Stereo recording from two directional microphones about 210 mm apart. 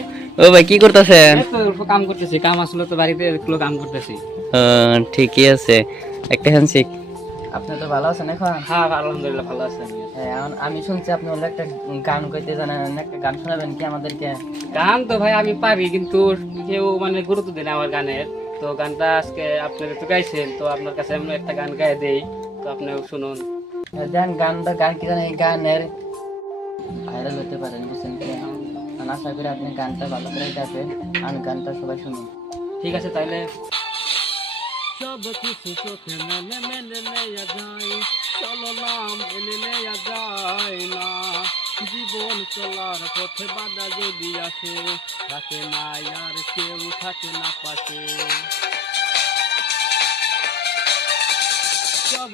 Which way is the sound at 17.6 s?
5° right (ahead or behind).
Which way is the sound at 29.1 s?
10° left (ahead or behind).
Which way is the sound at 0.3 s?
Centre (ahead or behind).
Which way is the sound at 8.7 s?
5° right (ahead or behind).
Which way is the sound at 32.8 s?
5° right (ahead or behind).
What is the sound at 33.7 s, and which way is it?
Music, 25° left (ahead or behind).